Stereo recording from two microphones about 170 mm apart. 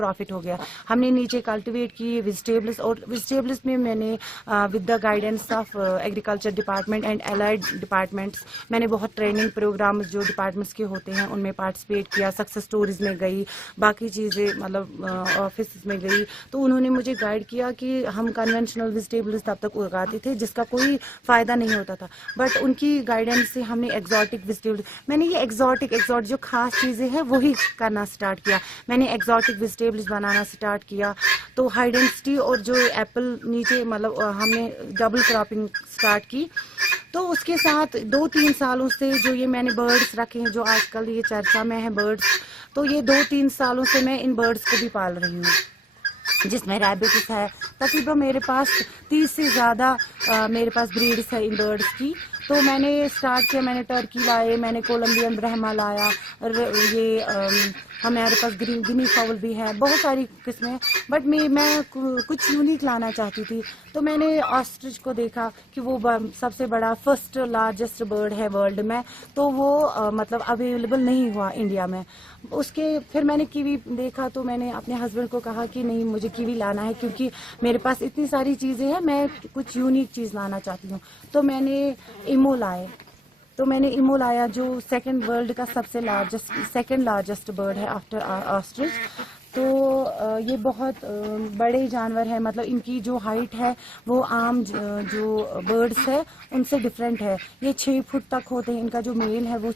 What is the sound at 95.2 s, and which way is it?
Speech, 10° left (ahead or behind).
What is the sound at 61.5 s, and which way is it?
Speech, 10° left (ahead or behind).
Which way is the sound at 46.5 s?
10° left (ahead or behind).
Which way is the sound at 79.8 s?
10° left (ahead or behind).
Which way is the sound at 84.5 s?
30° left (ahead or behind).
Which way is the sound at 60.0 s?
5° left (ahead or behind).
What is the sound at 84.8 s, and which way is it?
Speech, 10° left (ahead or behind).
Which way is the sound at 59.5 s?
10° left (ahead or behind).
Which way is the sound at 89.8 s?
5° left (ahead or behind).